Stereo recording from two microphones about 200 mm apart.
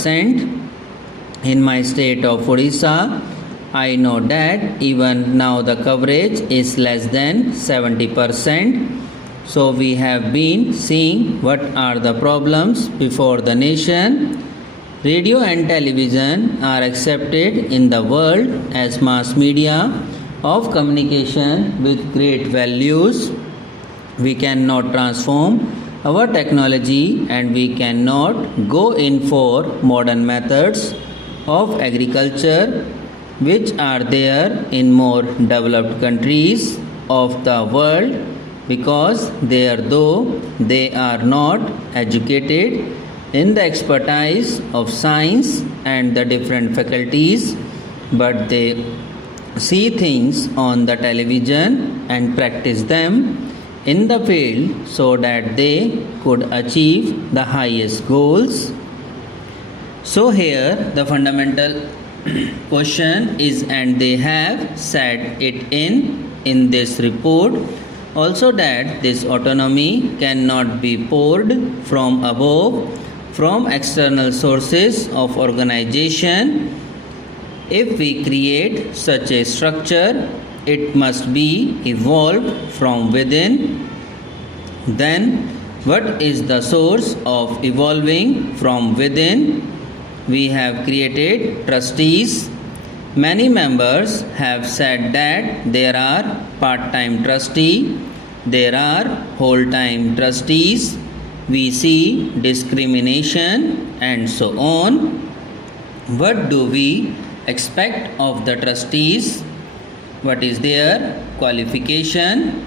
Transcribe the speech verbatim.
In my state of Odisha, I know that even now the coverage is less than seventy percent. So we have been seeing what are the problems before the nation. Radio and television are accepted in the world as mass media of communication with great values. We cannot transform our technology and we cannot go in for modern methods of agriculture which are there in more developed countries of the world, because there though they are not educated in the expertise of science and the different faculties, but they see things on the television and practice them in the field so that they could achieve the highest goals. So here the fundamental question is, and they have said it in in this report also, that this autonomy cannot be poured from above, from external sources of organization. If we create such a structure, it must be evolved from within. Then what is the source of evolving from within? We have created trustees. Many members have said that there are part-time trustees, there are whole-time trustees. We see discrimination and so on. What do we expect of the trustees? What is their qualification?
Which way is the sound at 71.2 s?
30° left (ahead or behind).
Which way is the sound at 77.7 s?
35° left (ahead or behind).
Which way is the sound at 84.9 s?
35° left (ahead or behind).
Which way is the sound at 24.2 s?
25° left (ahead or behind).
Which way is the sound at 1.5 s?
25° left (ahead or behind).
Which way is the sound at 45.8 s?
30° left (ahead or behind).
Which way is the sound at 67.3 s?
35° left (ahead or behind).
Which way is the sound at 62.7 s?
40° left (ahead or behind).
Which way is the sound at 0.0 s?
25° left (ahead or behind).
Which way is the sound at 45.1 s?
30° left (ahead or behind).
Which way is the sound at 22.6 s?
25° left (ahead or behind).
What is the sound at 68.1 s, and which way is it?
A man's voice, 35° left (ahead or behind).